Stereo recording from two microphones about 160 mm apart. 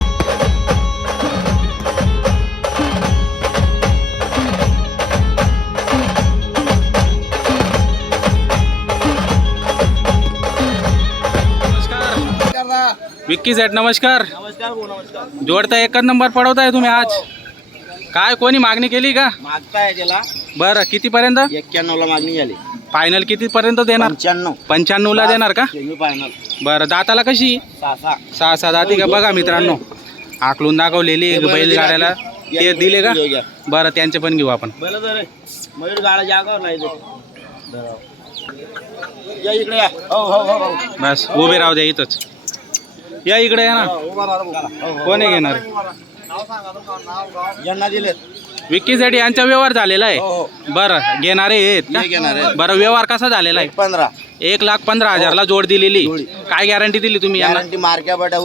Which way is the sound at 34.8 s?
80° left.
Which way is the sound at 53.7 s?
20° left (ahead or behind).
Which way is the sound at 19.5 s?
40° left (ahead or behind).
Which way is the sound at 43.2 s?
5° right (ahead or behind).